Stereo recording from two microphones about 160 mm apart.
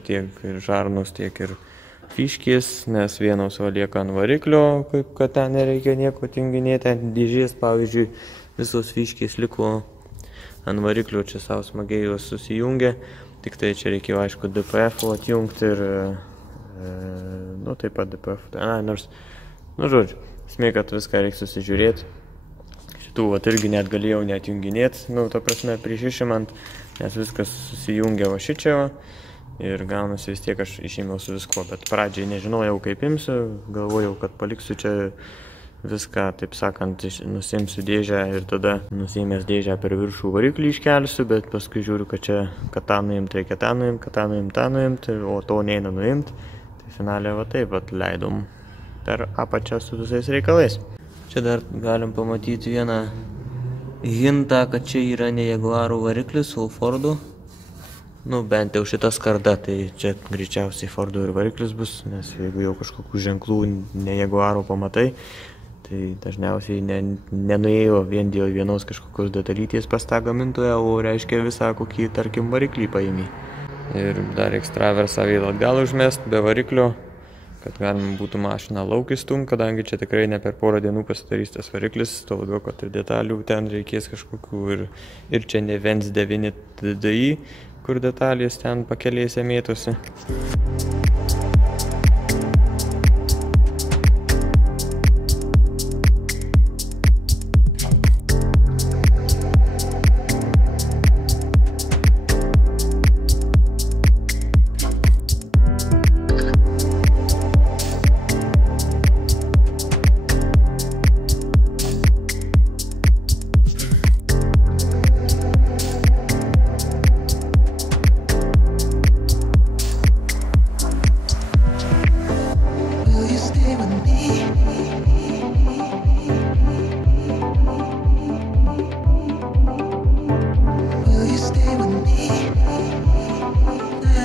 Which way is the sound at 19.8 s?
20° left (ahead or behind).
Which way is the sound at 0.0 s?
5° right (ahead or behind).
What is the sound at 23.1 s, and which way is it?
Speech, centre (ahead or behind).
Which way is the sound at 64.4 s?
Centre (ahead or behind).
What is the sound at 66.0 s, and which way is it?
Speech, 25° left (ahead or behind).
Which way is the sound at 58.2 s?
5° left (ahead or behind).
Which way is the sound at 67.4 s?
Centre (ahead or behind).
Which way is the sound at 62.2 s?
15° left (ahead or behind).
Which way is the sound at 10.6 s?
Centre (ahead or behind).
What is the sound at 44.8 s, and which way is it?
Speech, 5° right (ahead or behind).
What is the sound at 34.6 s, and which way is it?
Speech, centre (ahead or behind).